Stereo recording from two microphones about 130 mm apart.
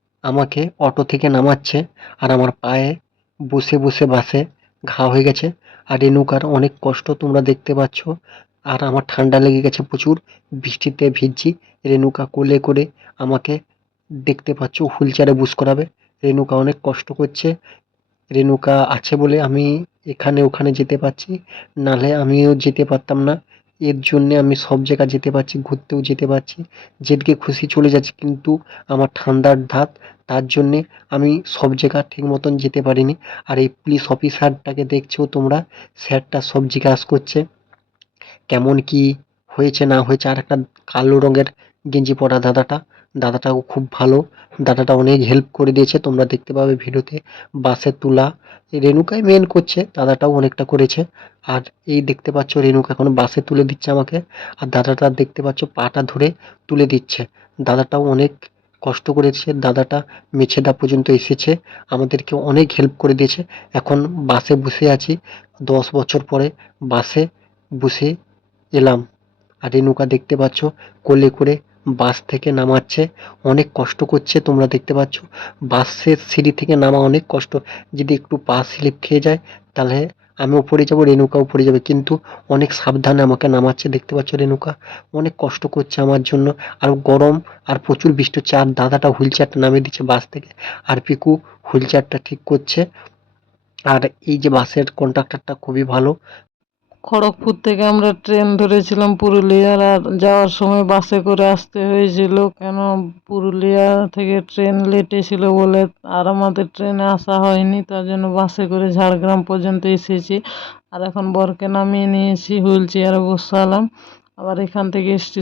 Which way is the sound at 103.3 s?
60° left (ahead or behind).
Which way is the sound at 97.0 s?
50° left (ahead or behind).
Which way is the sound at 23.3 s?
40° left (ahead or behind).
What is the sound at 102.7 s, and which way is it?
Speech, 35° left (ahead or behind).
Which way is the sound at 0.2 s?
40° left (ahead or behind).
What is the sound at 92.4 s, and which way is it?
Speech, 35° left (ahead or behind).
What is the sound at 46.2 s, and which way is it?
Speech, 40° left (ahead or behind).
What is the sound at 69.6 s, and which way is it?
Speech, 35° left (ahead or behind).